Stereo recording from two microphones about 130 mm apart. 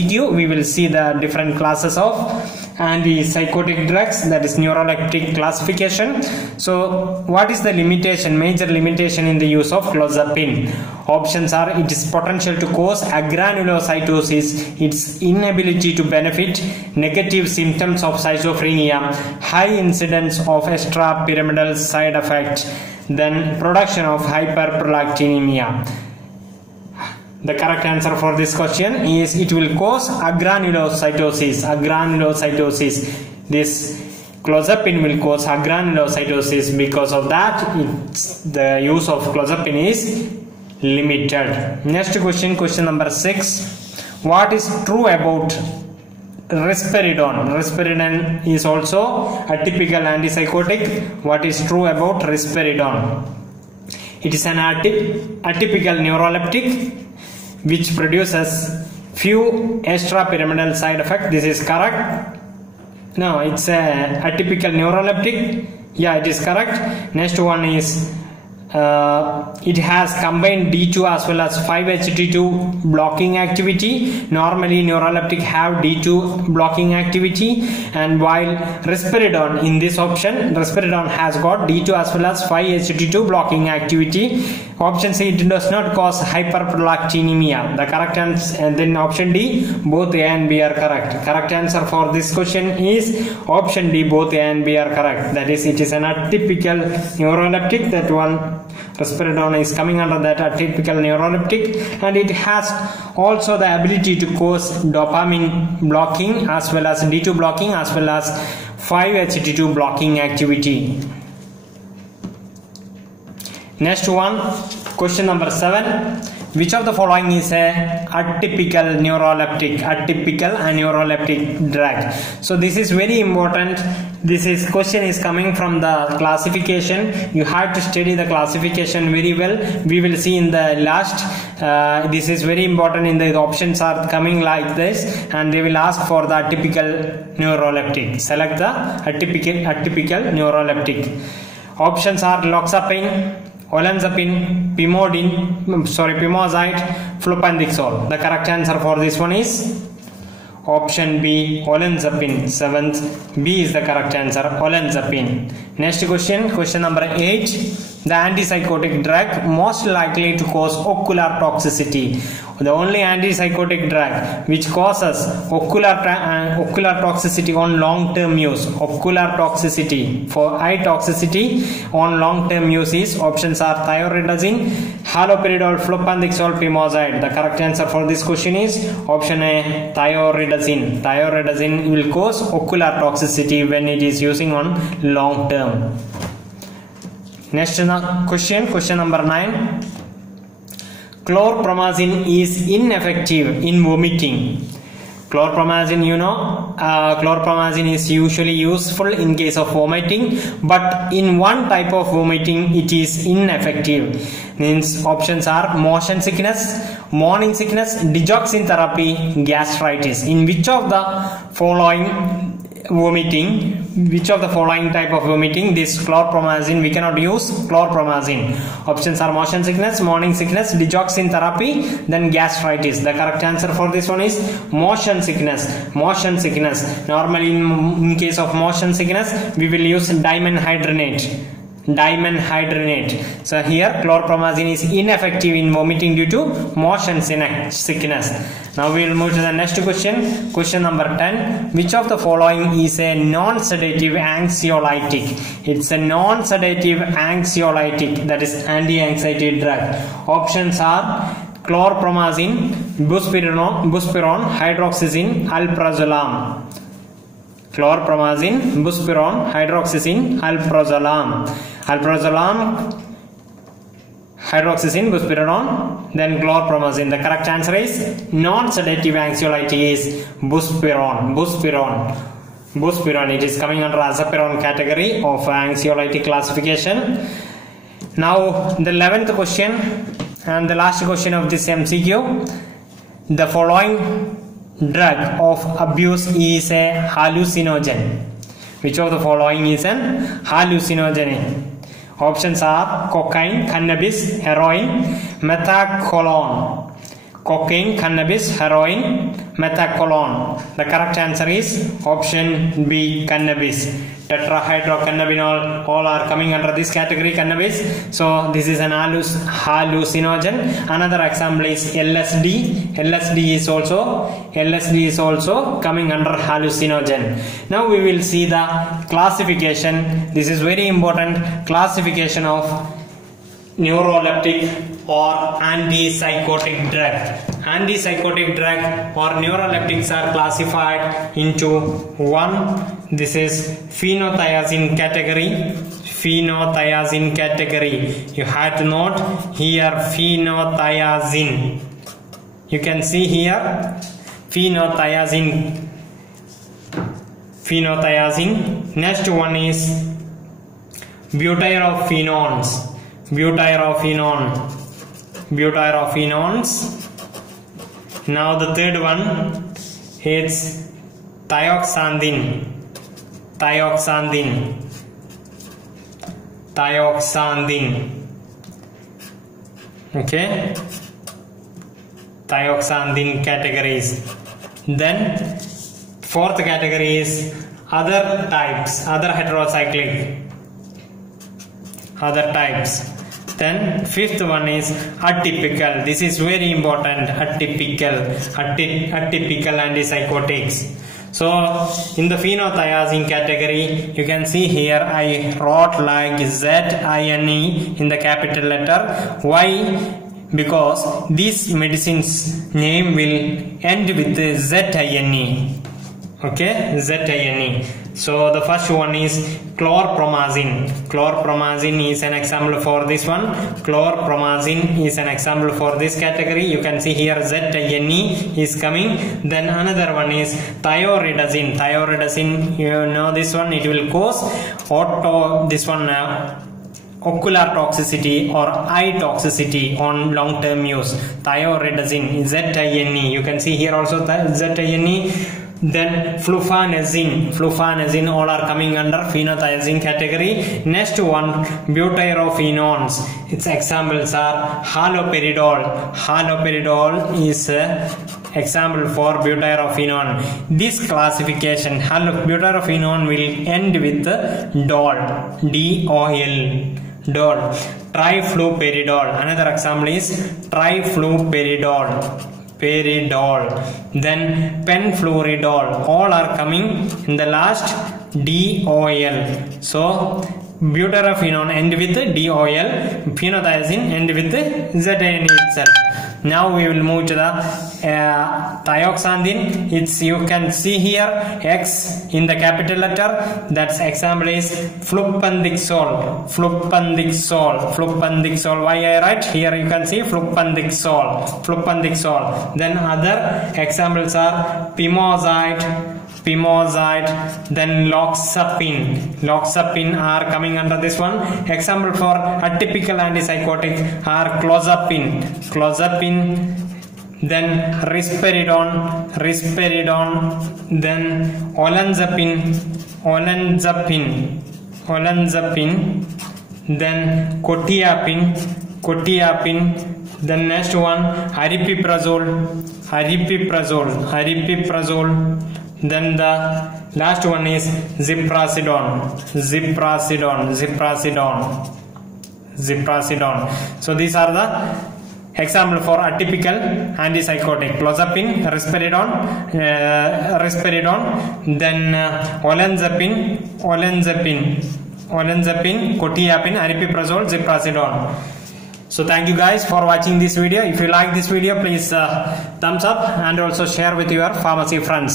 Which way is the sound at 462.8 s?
50° left (ahead or behind).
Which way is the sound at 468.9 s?
50° left (ahead or behind).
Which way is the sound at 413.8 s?
60° left (ahead or behind).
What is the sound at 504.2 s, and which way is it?
Speech, 50° left (ahead or behind).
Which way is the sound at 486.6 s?
45° left (ahead or behind).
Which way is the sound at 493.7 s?
60° left (ahead or behind).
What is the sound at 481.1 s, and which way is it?
A man's voice, 40° left (ahead or behind).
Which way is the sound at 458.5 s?
60° left (ahead or behind).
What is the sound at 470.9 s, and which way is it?
A man's voice, 50° left (ahead or behind).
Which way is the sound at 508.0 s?
50° left (ahead or behind).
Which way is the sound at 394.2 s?
40° left (ahead or behind).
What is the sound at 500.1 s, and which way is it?
Speech, 50° left (ahead or behind).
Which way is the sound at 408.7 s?
65° left (ahead or behind).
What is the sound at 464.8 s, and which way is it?
A man's voice, 50° left (ahead or behind).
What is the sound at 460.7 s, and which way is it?
A man's voice, 50° left (ahead or behind).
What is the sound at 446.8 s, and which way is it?
A man's voice, 55° left (ahead or behind).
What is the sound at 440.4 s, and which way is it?
A man's voice, 55° left (ahead or behind).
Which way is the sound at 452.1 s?
45° left (ahead or behind).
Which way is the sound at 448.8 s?
55° left (ahead or behind).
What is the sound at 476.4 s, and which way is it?
A man's voice, 40° left (ahead or behind).